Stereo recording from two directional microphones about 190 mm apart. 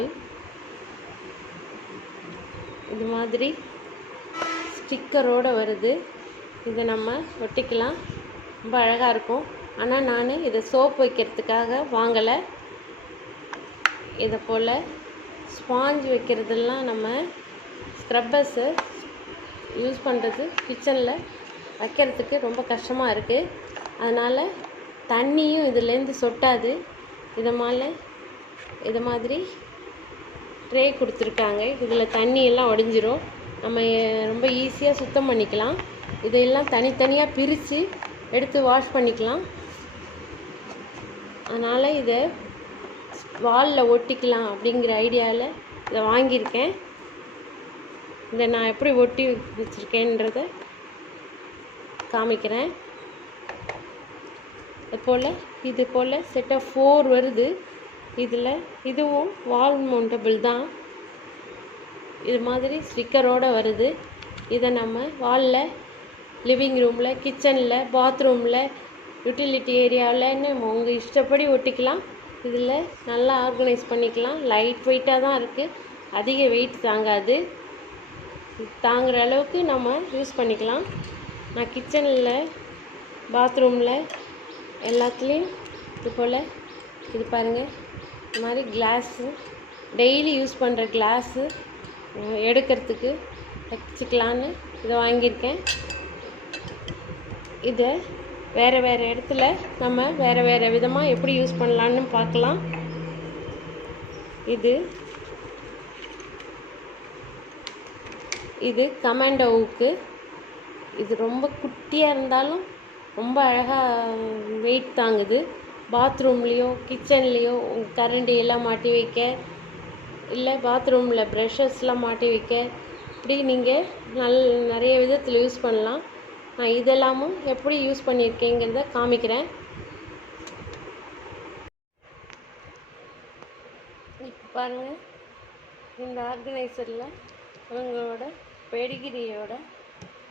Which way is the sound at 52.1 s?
25° left (ahead or behind).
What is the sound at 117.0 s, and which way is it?
Speech, 25° left (ahead or behind).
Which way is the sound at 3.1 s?
30° left (ahead or behind).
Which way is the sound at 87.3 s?
20° left (ahead or behind).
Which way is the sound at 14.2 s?
25° left (ahead or behind).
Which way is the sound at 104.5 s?
35° left (ahead or behind).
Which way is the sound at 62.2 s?
30° left (ahead or behind).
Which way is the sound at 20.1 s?
20° left (ahead or behind).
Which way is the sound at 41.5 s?
25° left (ahead or behind).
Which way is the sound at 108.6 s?
30° left (ahead or behind).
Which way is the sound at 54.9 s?
30° left (ahead or behind).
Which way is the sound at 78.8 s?
25° left (ahead or behind).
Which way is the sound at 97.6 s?
25° left (ahead or behind).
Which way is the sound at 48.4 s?
30° left (ahead or behind).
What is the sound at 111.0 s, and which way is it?
A woman's voice, 25° left (ahead or behind).